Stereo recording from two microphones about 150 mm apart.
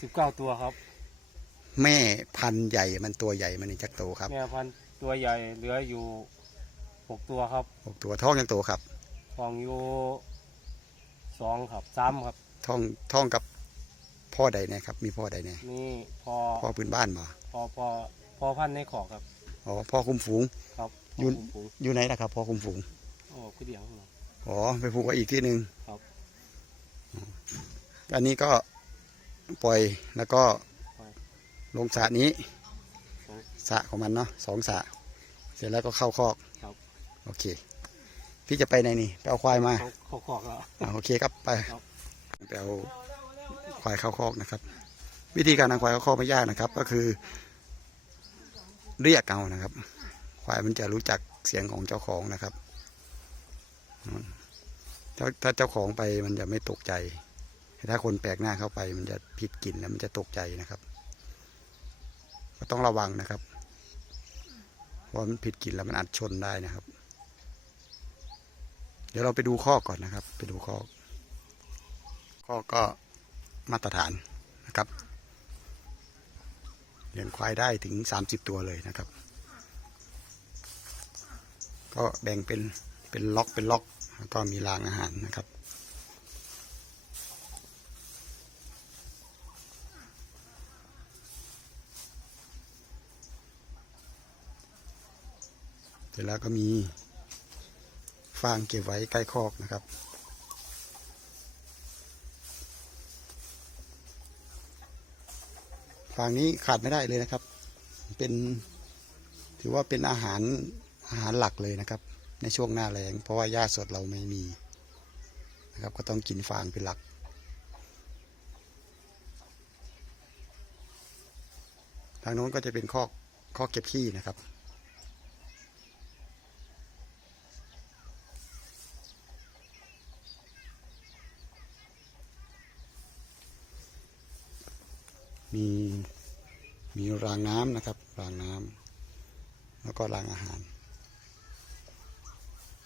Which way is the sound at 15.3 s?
25° right (ahead or behind).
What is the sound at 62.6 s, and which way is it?
Speech, 15° right (ahead or behind).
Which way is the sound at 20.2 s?
10° right (ahead or behind).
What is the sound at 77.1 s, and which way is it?
Speech, centre (ahead or behind).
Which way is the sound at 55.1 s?
15° right (ahead or behind).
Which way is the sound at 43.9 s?
15° right (ahead or behind).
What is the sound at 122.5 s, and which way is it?
Speech, 15° right (ahead or behind).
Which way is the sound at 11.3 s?
20° right (ahead or behind).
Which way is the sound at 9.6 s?
20° right (ahead or behind).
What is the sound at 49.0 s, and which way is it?
Speech, 20° right (ahead or behind).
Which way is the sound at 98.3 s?
15° right (ahead or behind).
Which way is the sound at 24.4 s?
10° right (ahead or behind).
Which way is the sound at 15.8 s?
40° right (ahead or behind).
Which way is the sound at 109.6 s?
30° right (ahead or behind).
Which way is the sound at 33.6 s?
15° right (ahead or behind).